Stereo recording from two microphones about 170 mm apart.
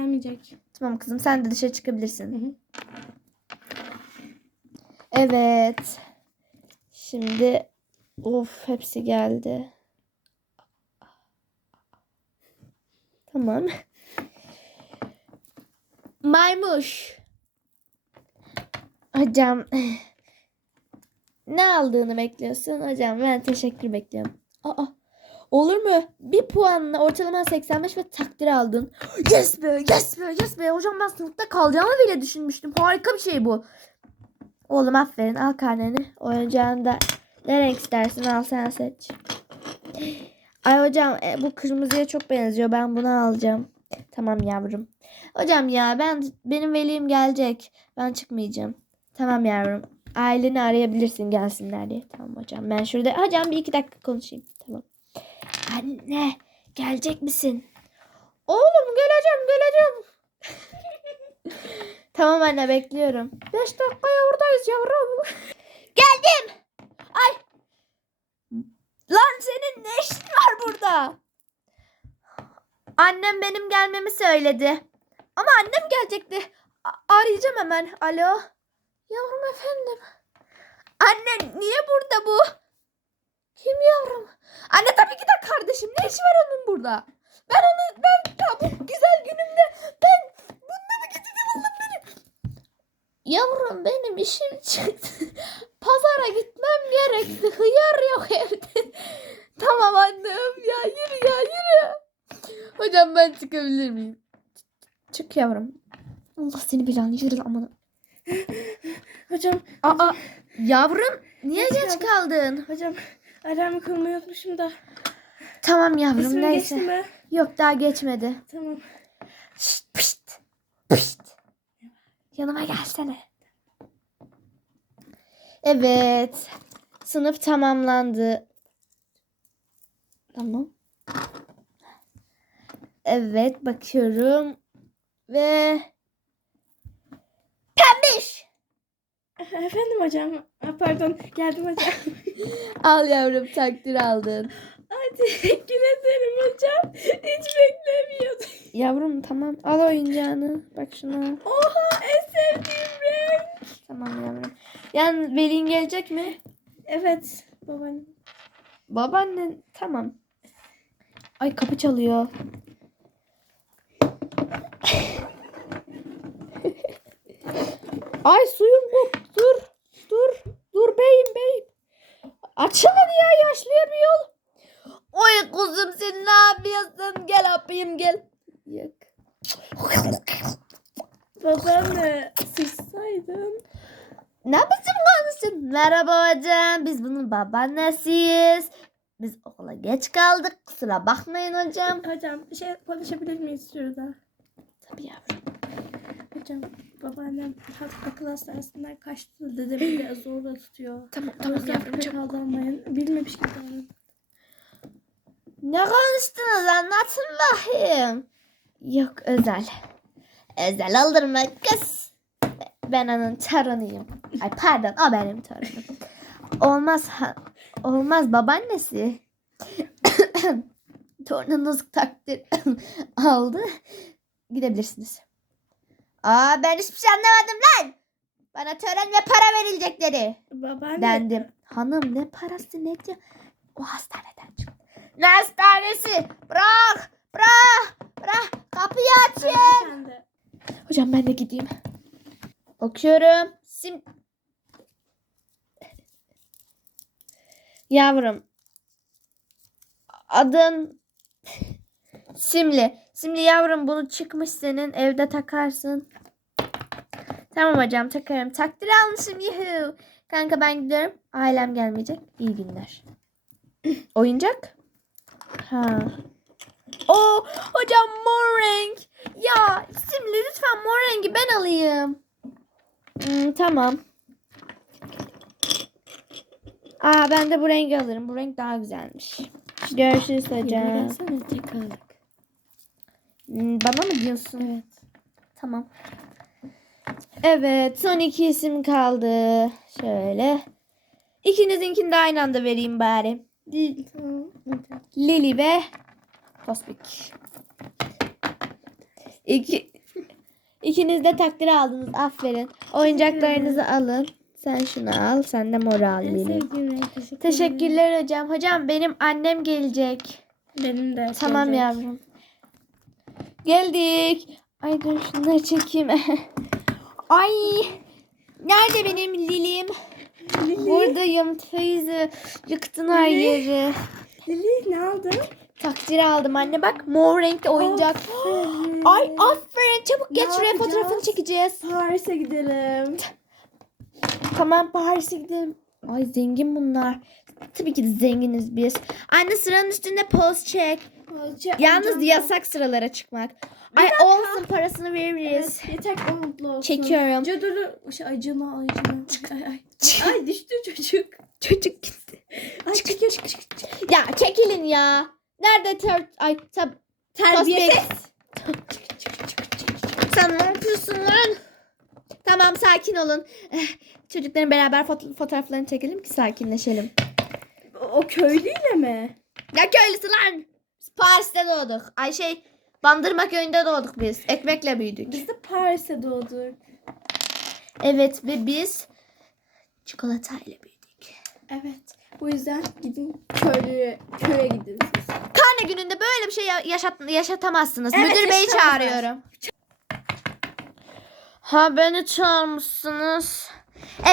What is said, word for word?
Gelmeyecek. Tamam kızım, sen de dışarı çıkabilirsin. Hı hı. Evet. Şimdi of hepsi geldi. Tamam. Maymuş. Hocam. Ne aldığını bekliyorsun? Hocam ben teşekkür bekliyorum. Aa. Olur mu? Bir puanla ortalama seksen beş ve takdir aldın. Yes be, yes be, yes be. Hocam ben sınıfta kalacağımı bile düşünmüştüm. Harika bir şey bu. Oğlum aferin, al karneni. Oyuncağını da ne renk istersin, al sen seç. Ay hocam e, bu kırmızıya çok benziyor. Ben bunu alacağım. Tamam yavrum. Hocam ya ben benim velim gelecek. Ben çıkmayacağım. Tamam yavrum. Aileni arayabilirsin gelsinler diye. Tamam hocam. Ben şurada hocam bir iki dakika konuşayım. Tamam. Anne gelecek misin? Oğlum geleceğim geleceğim. Tamam anne bekliyorum. Beş dakikaya oradayız yavrum. Geldim. Ay. Lan senin ne işin var burada? Annem benim gelmemi söyledi. Ama annem gelecekti. A- arayacağım hemen. Alo. Yavrum efendim. Anne niye burada bu? Kim yavrum? Anne tabii ki de kardeşim. Ne işi var onun burada? Ben onu ben ya bu güzel günümde ben bununla mı getirdim Allah beni? Yavrum benim işim çıktı. Pazara gitmem gerekti. Hıyar yok evde. Tamam annem ya yürü ya yürü. Hocam ben çıkabilir miyim? Çık yavrum. Allah seni bilen yürü aman. Hocam. Aa yavrum niye hocam, geç kaldın? Hocam alarmı kurmayı unutmuşum da. Tamam yavrum İsmi neyse. Geçti mi? Yok daha geçmedi. Tamam. Şşt pişt. Pişt. Yanıma gelsene. Evet. Sınıf tamamlandı. Tamam. Evet bakıyorum. Ve pembiş. Efendim hocam. Pardon geldim hocam. Al yavrum takdir aldın. Ay, teşekkür ederim hocam. Hiç beklemiyordum. Yavrum tamam al oyuncağını. Bak şuna. Oha en sevdiğim renk. Tamam yavrum. Yani velin gelecek mi? Evet babaannem. Babaannen tamam. Ay kapı çalıyor. Ay suyum bu. Dur. Dur. Dur beyim beyim. Açılın ya yaşlayamıyor. Oy kuzum sen ne yapıyorsun? Gel öpeyim gel. Yok. Babaanne sıçsaydın. Ne biçim konuşuyorsun? Merhaba hocam. Biz bunun babaannesiyiz. Biz okula geç kaldık. Kusura bakmayın hocam. Hocam bir şey konuşabilir miyiz şurada? Tabii yavrum. Hocam babaannem akıl hastanesinden kaçtı. Dedemi de zorla tutuyor. Tamam tamam yavrum. Çok aldanmayın. Bilmemiş gibi davranın. Ne konuştunuz, anlatın bakayım. Yok özel. Özel olur mu kız? Ben onun torunuyum. Ay pardon, o benim torunum. Olmaz olmaz babaannesi. Torununuz takdir aldı. Gidebilirsiniz. Aa, ben hiçbir şey anlamadım lan. Bana törenle para verilecekleri. Babaanne. Dendim. Hanım ne parası ne diyor? O hastaneden çıktı. Ne hastanesi? Bırak. Bırak. Bırak. Kapıyı açın. Hocam ben de gideyim. Okuyorum. Sim. Yavrum. Adın Simli. Simli yavrum, bunu çıkmış senin. Evde takarsın. Tamam hocam, takarım. Takdir almışım. Yuhu. Kanka ben gidiyorum. Ailem gelmeyecek. İyi günler. Oyuncak? Ha. Oo, hocam mor renk. Ya Simli lütfen mor rengi ben alayım. Hmm, tamam. Aa, ben de bu rengi alırım. Bu renk daha güzelmiş. Görüşürüz hocam. Bana mı diyorsun? Evet. Tamam. Evet, son iki isim kaldı. Şöyle. İkinizinkini de aynı anda vereyim bari. Lili ve Tospik. İki, ikiniz de takdir aldınız. Aferin. Oyuncaklarınızı alın. Sen şunu al. Sen de moru al Lili. Teşekkür Teşekkürler hocam. Hocam benim annem gelecek. Benim de. Tamam gelecek. Yavrum. Geldik. Ay dur şunları çekeyim. Ay. Nerede benim Lilim? Lili. Buradayım teyze. Yıktın her yeri. Lili ne aldın? Takdir aldım anne, bak mor renkli oyuncak. Aferin. Ay aferin, çabuk geç şuraya, fotoğrafını çekeceğiz. Paris'e gidelim. Tamam Paris'e gidelim. Ay zengin bunlar. Tabii ki de zenginiz biz. Anne sıranın üstünde poz çek. Poz çek. Yalnız hocam, yasak sıralara çıkmak. Bir Ay dakika. Olsun, parasını veririz. Evet, yeter ki o mutlu olsun. Çekiyorum. Dur dur dur. Ay canım ay canım. Ay, ay. Ay düştü çocuk. Çocuk gitti. Ay çık çık çık çık. çık. Ya çekilin ya. Nerede ter... Ay tab... Terbiyesiz. Sen ne yapıyorsun lan? Tamam sakin olun. Çocukların beraber foto- fotoğraflarını çekelim ki sakinleşelim. O köylüyle mi? Ya köylüsü lan? Biz Paris'te doğduk. Ay şey Bandırma köyünde doğduk biz. Ekmekle büyüdük. Biz de Paris'te doğduk. Evet ve biz çikolatayla büyüdük. Evet. Bu yüzden gidin köye, köye gidin siz. Karne gününde böyle bir şey yaşat, yaşatamazsınız. Evet, Müdür Bey'i çağırıyorum. Ha beni çağırmışsınız. Evet.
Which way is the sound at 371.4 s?
45° left (ahead or behind).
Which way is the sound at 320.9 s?
45° left (ahead or behind).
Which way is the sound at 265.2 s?
30° left (ahead or behind).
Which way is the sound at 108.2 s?
55° left (ahead or behind).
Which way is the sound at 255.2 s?
10° right (ahead or behind).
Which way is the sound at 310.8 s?
20° left (ahead or behind).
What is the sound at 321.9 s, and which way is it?
Speech, 5° left (ahead or behind).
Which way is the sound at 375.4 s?
70° left (ahead or behind).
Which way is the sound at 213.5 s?
10° right (ahead or behind).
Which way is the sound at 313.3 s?
5° right (ahead or behind).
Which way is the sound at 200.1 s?
75° left (ahead or behind).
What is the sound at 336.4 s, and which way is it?
Speech, 30° left (ahead or behind).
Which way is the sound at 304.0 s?
25° left (ahead or behind).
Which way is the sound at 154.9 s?
5° left (ahead or behind).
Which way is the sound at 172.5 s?
45° left (ahead or behind).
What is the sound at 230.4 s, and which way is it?
Speech, 55° left (ahead or behind).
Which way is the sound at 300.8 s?
35° right (ahead or behind).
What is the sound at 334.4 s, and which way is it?
A child's voice, 20° left (ahead or behind).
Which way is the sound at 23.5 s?
40° right (ahead or behind).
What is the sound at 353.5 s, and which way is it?
A woman's voice, 65° left (ahead or behind).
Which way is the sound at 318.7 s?
50° left (ahead or behind).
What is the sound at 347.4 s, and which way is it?
A woman's voice, 70° left (ahead or behind).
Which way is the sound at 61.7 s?
5° right (ahead or behind).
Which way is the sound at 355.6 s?
30° left (ahead or behind).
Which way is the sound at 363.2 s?
55° left (ahead or behind).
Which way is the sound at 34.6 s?
10° right (ahead or behind).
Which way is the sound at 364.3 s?
65° left (ahead or behind).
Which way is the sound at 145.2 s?
60° left (ahead or behind).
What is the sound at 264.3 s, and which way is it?
A child's voice, 5° right (ahead or behind).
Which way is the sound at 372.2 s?
5° left (ahead or behind).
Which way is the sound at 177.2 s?
40° left (ahead or behind).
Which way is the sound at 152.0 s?
55° left (ahead or behind).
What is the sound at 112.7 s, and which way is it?
Speech, 55° left (ahead or behind).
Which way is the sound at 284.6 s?
75° left (ahead or behind).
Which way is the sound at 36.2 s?
5° left (ahead or behind).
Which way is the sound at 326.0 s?
25° left (ahead or behind).